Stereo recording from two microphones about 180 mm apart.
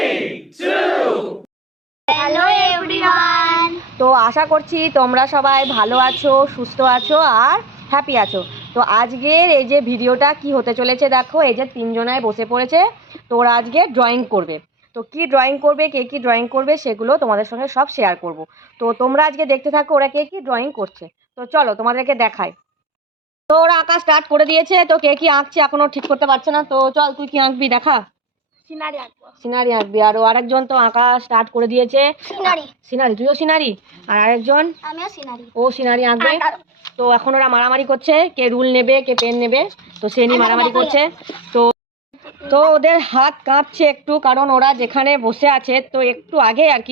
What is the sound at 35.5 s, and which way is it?
A woman's voice, 35° right (ahead or behind).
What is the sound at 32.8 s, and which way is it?
A woman's voice, 40° right (ahead or behind).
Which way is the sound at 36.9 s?
40° right (ahead or behind).